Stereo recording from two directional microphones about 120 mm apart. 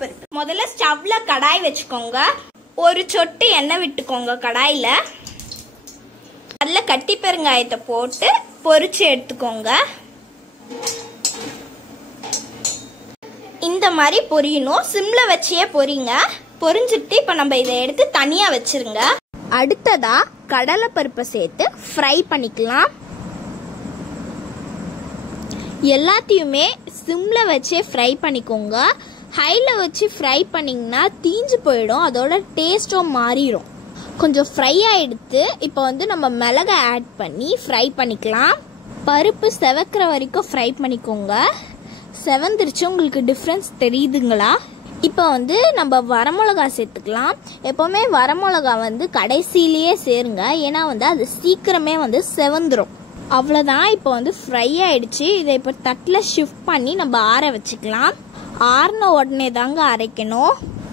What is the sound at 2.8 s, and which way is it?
A woman's voice, 5° right (ahead or behind).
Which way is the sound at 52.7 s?
50° left (ahead or behind).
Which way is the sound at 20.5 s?
20° left (ahead or behind).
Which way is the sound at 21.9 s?
20° left (ahead or behind).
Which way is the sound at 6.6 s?
5° right (ahead or behind).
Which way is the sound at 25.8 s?
45° left (ahead or behind).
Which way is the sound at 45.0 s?
40° left (ahead or behind).